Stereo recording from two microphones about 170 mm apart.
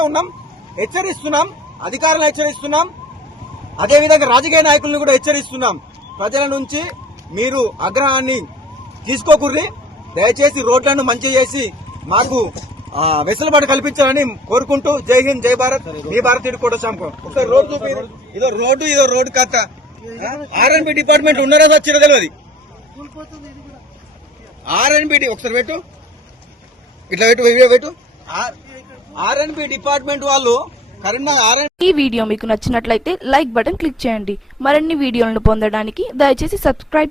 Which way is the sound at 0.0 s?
25° right (ahead or behind).